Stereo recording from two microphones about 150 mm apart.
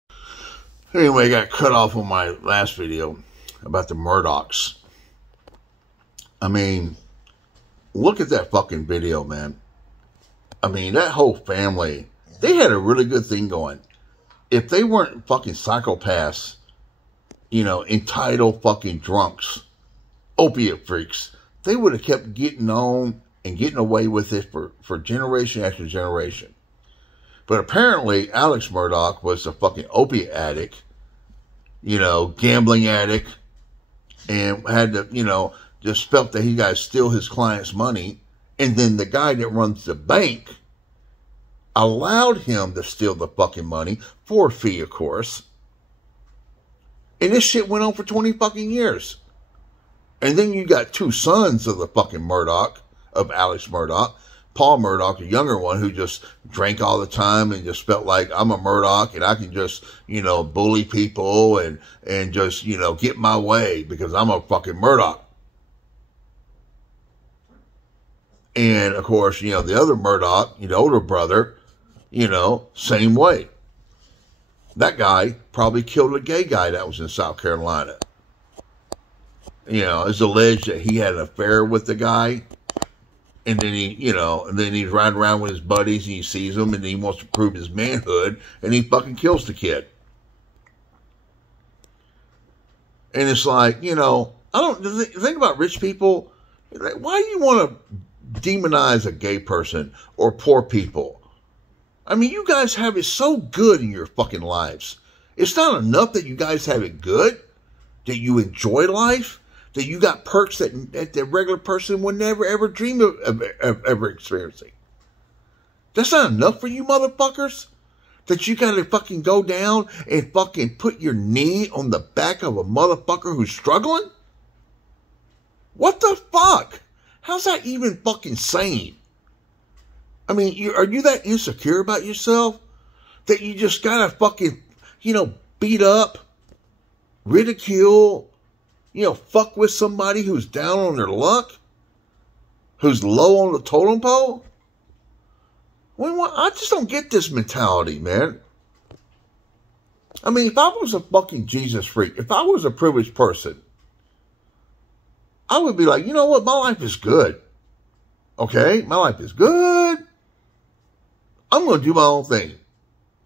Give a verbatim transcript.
Anyway, I got cut off on my last video about the Murdochs. I mean, look at that fucking video, man. I mean, that whole family, they had a really good thing going. If they weren't fucking psychopaths, you know, entitled fucking drunks, opiate freaks, they would have kept getting on and getting away with it for, for generation after generation. But apparently, Alex Murdaugh was a fucking opiate addict, you know, gambling addict, and had to, you know, just felt that he got to steal his client's money. And then the guy that runs the bank allowed him to steal the fucking money for a fee, of course. And this shit went on for twenty fucking years. And then you got two sons of the fucking Murdaugh, of Alex Murdaugh. Paul Murdaugh, the younger one, who just drank all the time and just felt like, I'm a Murdaugh and I can just, you know, bully people and, and just, you know, get my way because I'm a fucking Murdaugh. And, of course, you know, the other Murdaugh, the older brother, you know, same way. That guy probably killed a gay guy that was in South Carolina. You know, it's alleged that he had an affair with the guy. And then he, you know, and then he's riding around with his buddies and he sees them and he wants to prove his manhood and he fucking kills the kid. And it's like, you know, I don't, the thing about rich people, like, why do you want to demonize a gay person or poor people? I mean, you guys have it so good in your fucking lives. It's not enough that you guys have it good, that you enjoy life, that you got perks that, that the regular person would never, ever dream of, of, of ever experiencing. That's not enough for you motherfuckers? That you got to fucking go down and fucking put your knee on the back of a motherfucker who's struggling? What the fuck? How's that even fucking sane? I mean, you, are you that insecure about yourself that you just got to fucking, you know, beat up, ridicule, you know, fuck with somebody who's down on their luck? Who's low on the totem pole? Well, I just don't get this mentality, man. I mean, if I was a fucking Jesus freak, if I was a privileged person, I would be like, you know what? My life is good. Okay? My life is good. I'm going to do my own thing.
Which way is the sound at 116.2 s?
5° left (ahead or behind).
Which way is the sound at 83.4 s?
40° right (ahead or behind).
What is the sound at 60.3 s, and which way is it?
Speech, 5° left (ahead or behind).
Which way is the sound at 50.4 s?
40° right (ahead or behind).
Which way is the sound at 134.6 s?
45° right (ahead or behind).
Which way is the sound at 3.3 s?
40° right (ahead or behind).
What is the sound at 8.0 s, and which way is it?
Speech, 40° right (ahead or behind).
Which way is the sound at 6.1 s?
40° right (ahead or behind).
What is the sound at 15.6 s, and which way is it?
Speech, 35° right (ahead or behind).